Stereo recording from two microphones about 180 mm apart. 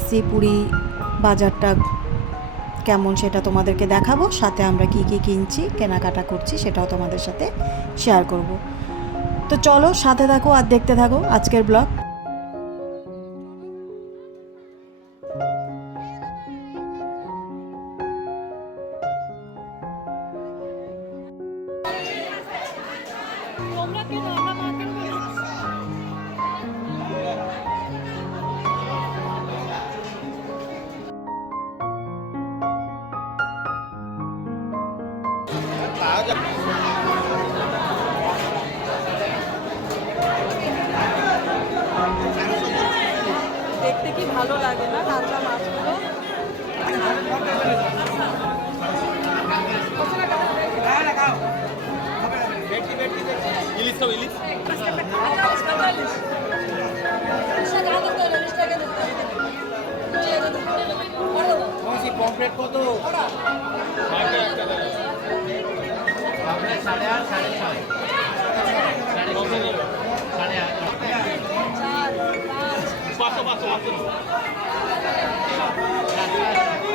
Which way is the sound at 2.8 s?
45° right (ahead or behind).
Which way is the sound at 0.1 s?
45° right (ahead or behind).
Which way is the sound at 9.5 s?
40° right (ahead or behind).